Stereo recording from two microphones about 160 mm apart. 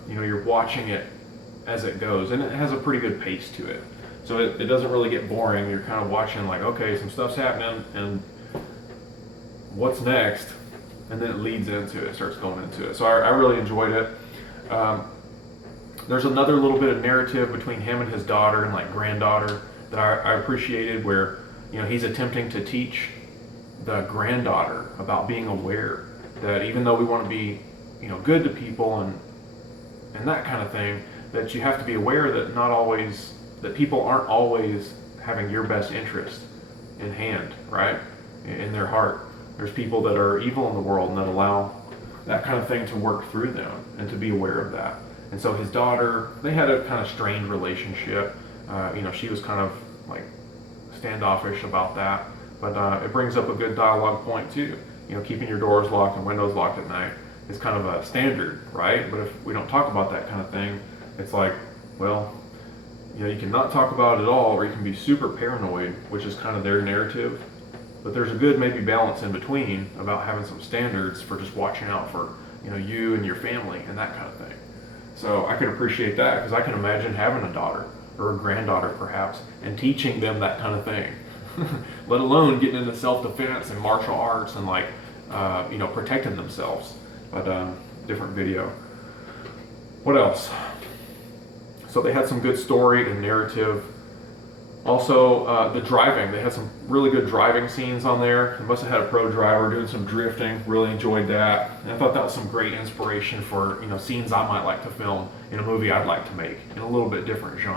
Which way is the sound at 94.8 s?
35° left (ahead or behind).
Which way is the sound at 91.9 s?
40° left (ahead or behind).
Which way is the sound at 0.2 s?
40° left (ahead or behind).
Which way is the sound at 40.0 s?
40° left (ahead or behind).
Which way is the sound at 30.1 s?
40° left (ahead or behind).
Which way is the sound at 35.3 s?
40° left (ahead or behind).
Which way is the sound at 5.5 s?
35° left (ahead or behind).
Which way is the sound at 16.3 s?
35° left (ahead or behind).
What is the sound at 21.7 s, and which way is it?
Speech, 40° left (ahead or behind).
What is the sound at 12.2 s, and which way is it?
Speech, 40° left (ahead or behind).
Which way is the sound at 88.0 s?
35° left (ahead or behind).